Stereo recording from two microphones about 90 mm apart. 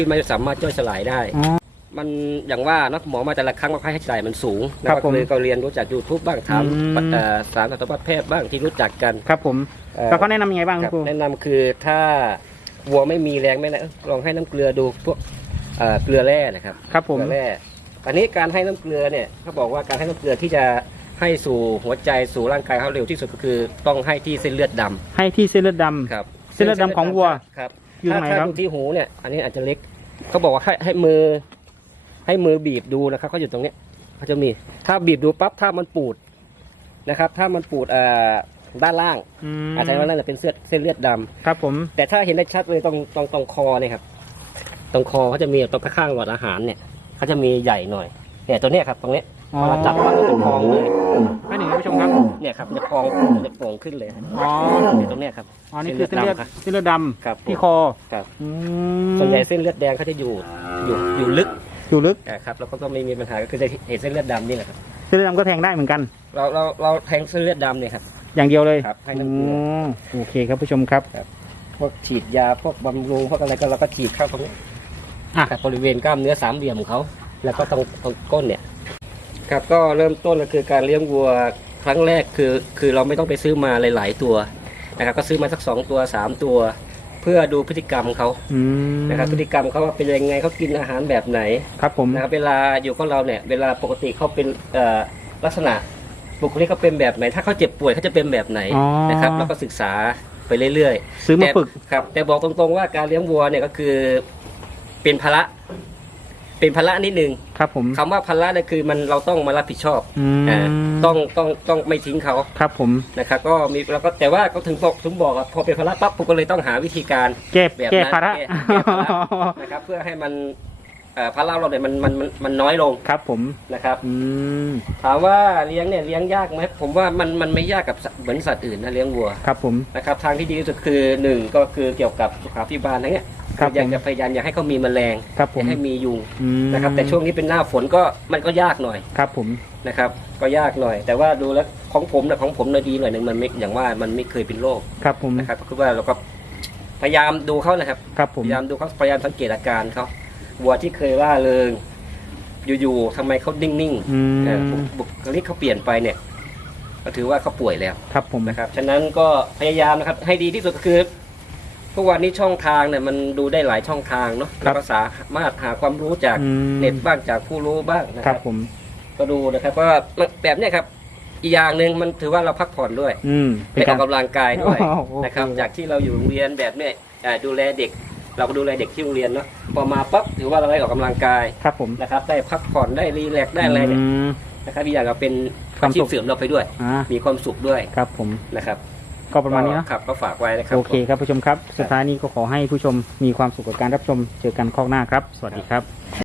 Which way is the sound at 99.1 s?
10° right (ahead or behind).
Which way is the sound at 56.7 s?
10° left (ahead or behind).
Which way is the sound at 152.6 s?
10° right (ahead or behind).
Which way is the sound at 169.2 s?
10° right (ahead or behind).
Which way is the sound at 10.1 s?
10° left (ahead or behind).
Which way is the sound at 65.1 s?
35° left (ahead or behind).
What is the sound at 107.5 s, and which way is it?
Speech, centre (ahead or behind).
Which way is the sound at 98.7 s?
5° left (ahead or behind).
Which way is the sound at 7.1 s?
25° right (ahead or behind).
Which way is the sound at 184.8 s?
15° right (ahead or behind).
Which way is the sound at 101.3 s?
5° left (ahead or behind).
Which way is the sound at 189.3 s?
10° left (ahead or behind).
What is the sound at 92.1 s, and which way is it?
Speech, 10° right (ahead or behind).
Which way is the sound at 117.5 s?
5° left (ahead or behind).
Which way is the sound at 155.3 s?
10° right (ahead or behind).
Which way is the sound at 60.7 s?
20° right (ahead or behind).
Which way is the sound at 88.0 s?
15° right (ahead or behind).